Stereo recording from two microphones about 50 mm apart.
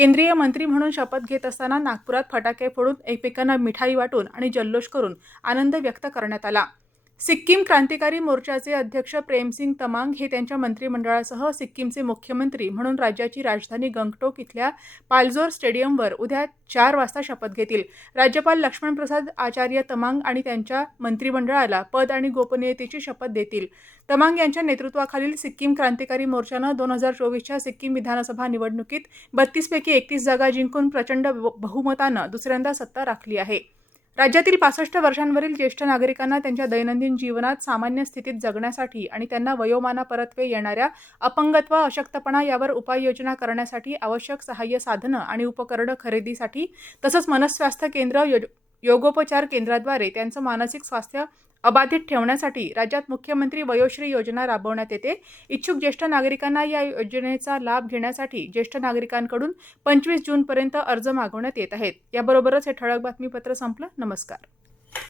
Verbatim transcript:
केंद्रीय मंत्री म्हणून शपथ घेत असताना नागपुरात फटाके फोडून एकमेकांना मिठाई वाटून आणि जल्लोष करून आनंद व्यक्त करण्यात आला। सिक्कीम क्रांतिकारी मोर्चाचे अध्यक्ष प्रेमसिंग तमांग हे त्यांच्या मंत्रिमंडळासह सिक्कीमचे मुख्यमंत्री म्हणून राज्याची राजधानी गंगटोक इथल्या पालजोर स्टेडियमवर उद्या चार वाजता शपथ घेतील। राज्यपाल लक्ष्मण प्रसाद आचार्य तमांग आणि त्यांच्या मंत्रिमंडळाला पद आणि गोपनीयतेची शपथ देतील। तमांग यांच्या नेतृत्वाखालील सिक्कीम क्रांतिकारी मोर्चानं दोन हजार चोवीसच्या सिक्कीम विधानसभा निवडणुकीत बत्तीस पैकी एकतीस जागा जिंकून प्रचंड बहुमतानं दुसऱ्यांदा सत्ता राखली आहे। राज्यातील पासष्ट वर्षांवरील ज्येष्ठ नागरिकांना त्यांच्या दैनंदिन जीवनात सामान्य स्थितीत जगण्यासाठी आणि त्यांना वयोमानापरत्वे येणाऱ्या अपंगत्व, अशक्तपणा यावर उपाययोजना करण्यासाठी आवश्यक सहाय्य साधनं आणि उपकरणं खरेदीसाठी तसंच मनस्वास्थ्य केंद्र, योगोपचार केंद्राद्वारे त्यांचं मानसिक स्वास्थ्य अबाधित ठेवण्यासाठी राज्यात मुख्यमंत्री वयोश्री योजना राबवण्यात येते। इच्छुक ज्येष्ठ नागरिकांना या योजनेचा लाभ घेण्यासाठी ज्येष्ठ नागरिकांकडून पंचवीस जूनपर्यंत अर्ज मागवण्यात येत आहेत। याबरोबरच हे ठळक बातमीपत्र संपलं। नमस्कार।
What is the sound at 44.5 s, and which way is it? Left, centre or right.
Speech, right.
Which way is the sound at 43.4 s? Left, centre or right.
Right.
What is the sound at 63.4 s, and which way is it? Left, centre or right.
Speech, right.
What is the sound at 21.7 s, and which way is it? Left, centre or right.
A woman's voice, right.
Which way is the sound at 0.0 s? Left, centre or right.
Right.